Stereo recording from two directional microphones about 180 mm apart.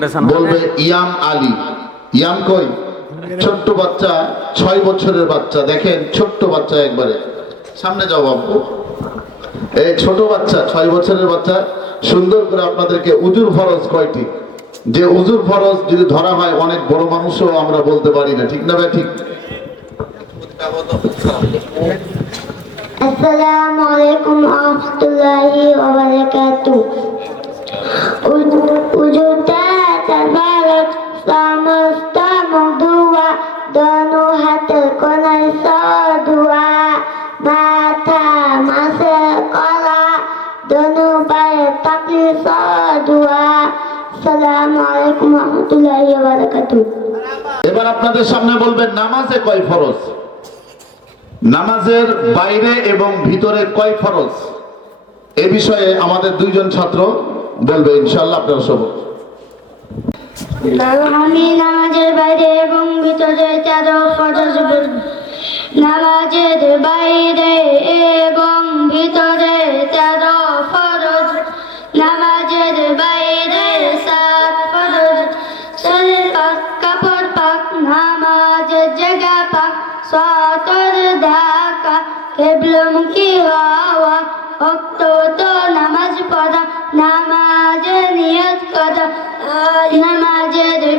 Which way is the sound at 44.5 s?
25° left (ahead or behind).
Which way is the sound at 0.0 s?
15° right (ahead or behind).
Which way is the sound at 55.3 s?
25° left (ahead or behind).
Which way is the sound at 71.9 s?
25° left (ahead or behind).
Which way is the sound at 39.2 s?
25° left (ahead or behind).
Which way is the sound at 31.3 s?
25° left (ahead or behind).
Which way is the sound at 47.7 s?
25° left (ahead or behind).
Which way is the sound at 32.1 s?
25° left (ahead or behind).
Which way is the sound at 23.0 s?
25° left (ahead or behind).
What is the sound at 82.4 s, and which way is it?
Child singing, 30° left (ahead or behind).